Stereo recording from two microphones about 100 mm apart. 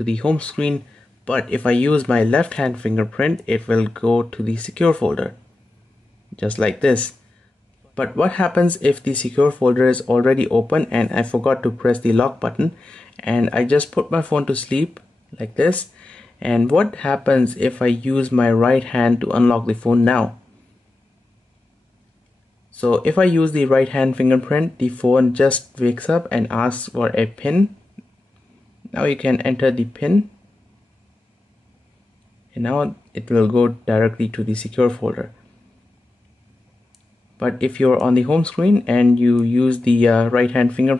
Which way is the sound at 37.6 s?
10° left (ahead or behind).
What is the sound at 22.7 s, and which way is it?
Speech, 10° left (ahead or behind).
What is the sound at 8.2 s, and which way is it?
Speech, 10° left (ahead or behind).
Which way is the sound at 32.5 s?
10° left (ahead or behind).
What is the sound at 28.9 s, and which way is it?
Speech, 10° left (ahead or behind).